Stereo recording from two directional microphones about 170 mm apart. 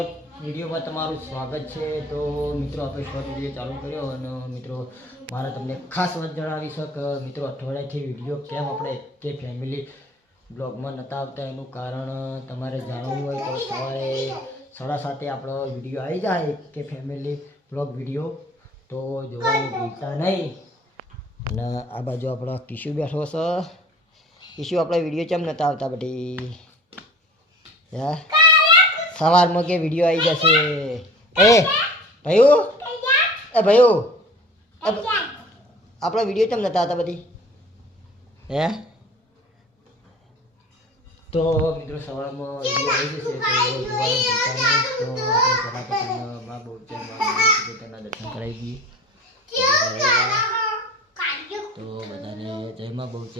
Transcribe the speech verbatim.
વિડીયોમાં તમારું સ્વાગત છે। તો મિત્રો આપણે શોર્ટ વિડીયો ચાલુ કર્યો અને મિત્રો મારે તમને ખાસ વાત જણાવી છે કે મિત્રો અઠવાડિયાથી વિડીયો કેમ આપણે કે ફેમિલી બ્લોગમાં નહોતા આવતા એનું કારણ તમારે જાણવું હોય તો સવારે સાડા સાતે આપણો વિડીયો આવી જાય કે ફેમિલી બ્લોગ વિડીયો, તો જોવાનું ભૂલતા નહીં। અને આ બાજુ આપણો કિશુ બેઠો છે। કિશુ આપણા વિડીયો કેમ નહોતા આવતા બધી હે સવારમાં કે વિડીયો આવી જશે। એ ભાઈઓ એ ભાઈઓ આપણા વિડીયો કેમ નહોતા આવતા બધી હે? તો મિત્રો સવારમાં વિડીયો આવી જશે તો જોવાનું ભૂલતા નહીં। તો આપણે પહેલાં તો મા બહુચરના દર્શન કરાવી દઈએ। તો બધાને જય મા બહુચર।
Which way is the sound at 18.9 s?
15° left (ahead or behind).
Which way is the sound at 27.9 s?
5° left (ahead or behind).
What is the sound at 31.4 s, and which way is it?
Speech, 20° left (ahead or behind).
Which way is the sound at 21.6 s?
15° left (ahead or behind).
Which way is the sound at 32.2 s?
5° left (ahead or behind).